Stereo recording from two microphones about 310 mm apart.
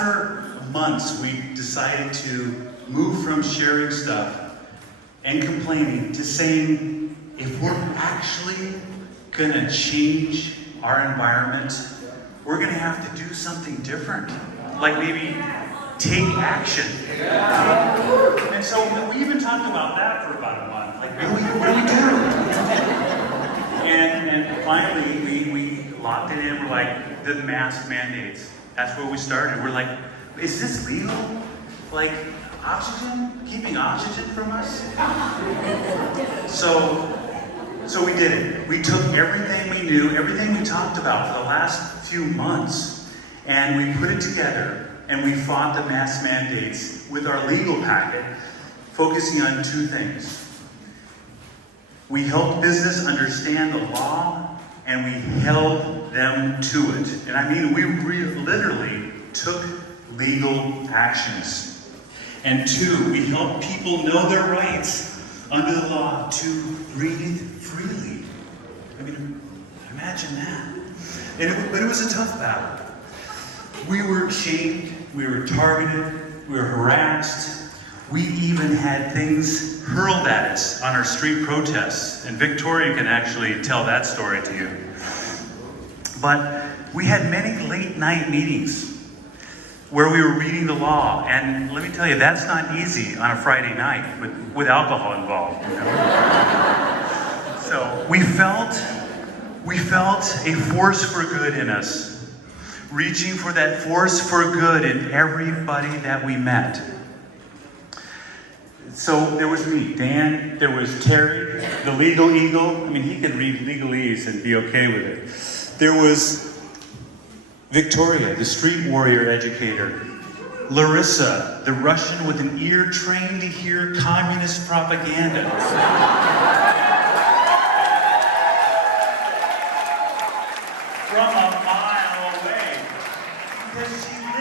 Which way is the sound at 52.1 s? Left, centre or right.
Centre.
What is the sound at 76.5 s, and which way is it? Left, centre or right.
A man's voice, centre.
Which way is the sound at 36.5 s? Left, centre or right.
Centre.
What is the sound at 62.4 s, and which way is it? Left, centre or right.
A man's voice, centre.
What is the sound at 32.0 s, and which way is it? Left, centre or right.
Speech, centre.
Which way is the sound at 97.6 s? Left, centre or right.
Centre.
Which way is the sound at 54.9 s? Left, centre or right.
Centre.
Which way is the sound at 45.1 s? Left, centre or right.
Centre.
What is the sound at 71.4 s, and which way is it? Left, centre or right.
A man's voice, right.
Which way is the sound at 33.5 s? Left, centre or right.
Centre.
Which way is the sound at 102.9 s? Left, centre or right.
Centre.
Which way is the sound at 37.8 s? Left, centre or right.
Centre.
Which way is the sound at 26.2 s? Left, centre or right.
Centre.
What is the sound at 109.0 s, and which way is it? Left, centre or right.
A man's voice, centre.